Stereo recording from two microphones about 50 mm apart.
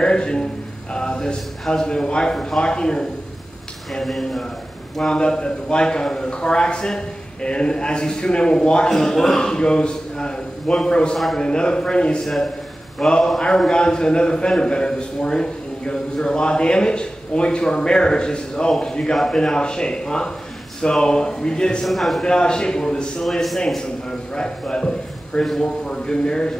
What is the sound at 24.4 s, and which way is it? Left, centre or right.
A man's voice, centre.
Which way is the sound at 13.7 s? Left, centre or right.
Centre.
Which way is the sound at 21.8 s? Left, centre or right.
Centre.